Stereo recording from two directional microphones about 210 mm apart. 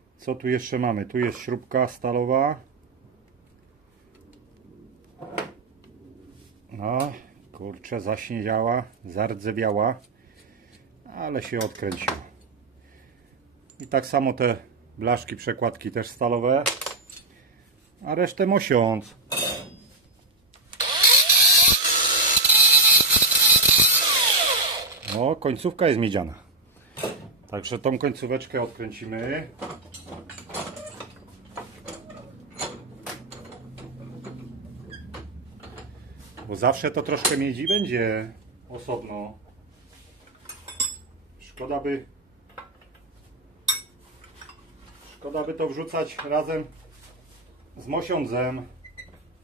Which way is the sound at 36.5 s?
45° right (ahead or behind).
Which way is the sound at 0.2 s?
40° right (ahead or behind).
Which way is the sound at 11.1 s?
45° right (ahead or behind).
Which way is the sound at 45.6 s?
45° right (ahead or behind).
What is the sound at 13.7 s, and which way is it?
Speech, 45° right (ahead or behind).